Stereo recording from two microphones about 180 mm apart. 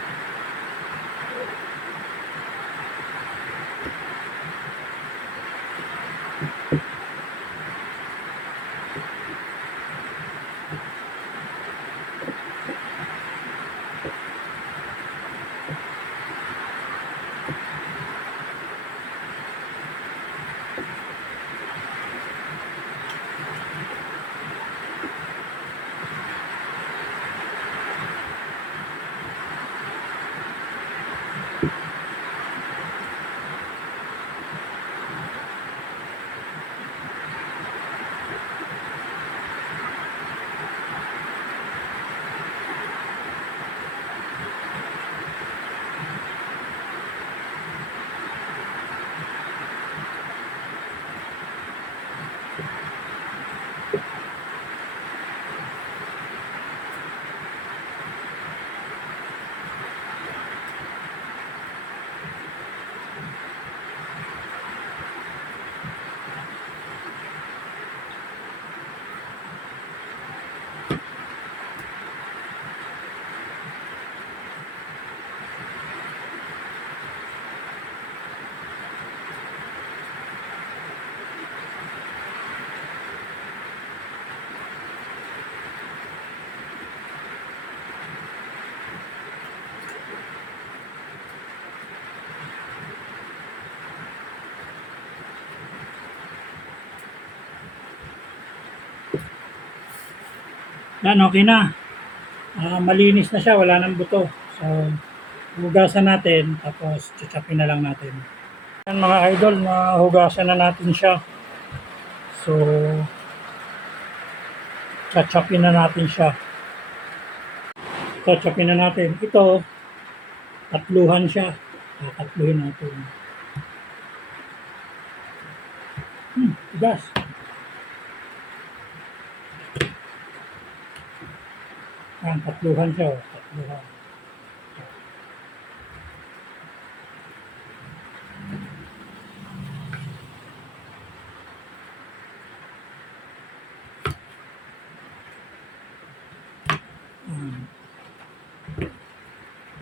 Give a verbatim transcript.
Yan, okay na. Uh, malinis na siya, wala nang buto. So, hugasan natin, tapos chuchapin na lang natin. Yan mga idol, na hugasan na natin siya. So, chuchapin na natin siya. Chuchapin na natin. Ito, tatluhan siya. Tatluhin natin. Hmm, tigas. Ang tatluhan siya, tatluhan. Um,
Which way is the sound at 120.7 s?
20° right (ahead or behind).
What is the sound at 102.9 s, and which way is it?
Speech, 15° right (ahead or behind).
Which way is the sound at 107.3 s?
10° right (ahead or behind).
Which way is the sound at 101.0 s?
Centre (ahead or behind).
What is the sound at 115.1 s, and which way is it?
Speech, 15° right (ahead or behind).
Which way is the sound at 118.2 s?
15° right (ahead or behind).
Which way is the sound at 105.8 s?
10° right (ahead or behind).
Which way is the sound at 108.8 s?
10° right (ahead or behind).